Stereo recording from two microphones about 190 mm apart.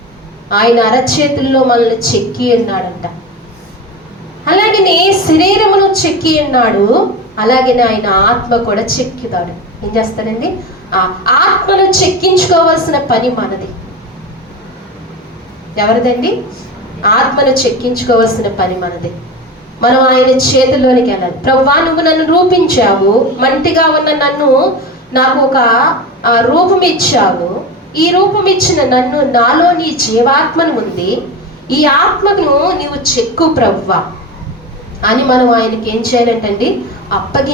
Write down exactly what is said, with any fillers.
ఆయన అరచేతుల్లో మనల్ని చెక్కి ఉన్నాడంట. అలాగే శరీరమును చెక్కి ఉన్నాడు, అలాగే ఆయన ఆత్మ కూడా చెక్కుతాడు. ఏం చేస్తాడండి? ఆ ఆత్మను చెక్కించుకోవాల్సిన పని మనది. ఎవరిదండి? ఆత్మను చెక్కించుకోవాల్సిన పని మనది. మనం ఆయన చేతుల్లోనికి వెళ్ళాలి. ప్రభువా, నువ్వు నన్ను రూపించావు, మంటిగా ఉన్న నన్ను నాకు ఒక రూపం ఇచ్చావు. ఈ రూపం ఇచ్చిన నన్ను, నాలో నీ జీవాత్మను ఉంది, ఈ ఆత్మను నీవు చెక్కు ప్రభువా అని మనం ఆయనకి ఏం చేయాలంటండి? అప్పగి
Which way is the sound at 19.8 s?
50° left (ahead or behind).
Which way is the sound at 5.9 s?
55° left (ahead or behind).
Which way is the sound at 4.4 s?
50° left (ahead or behind).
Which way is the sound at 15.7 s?
50° left (ahead or behind).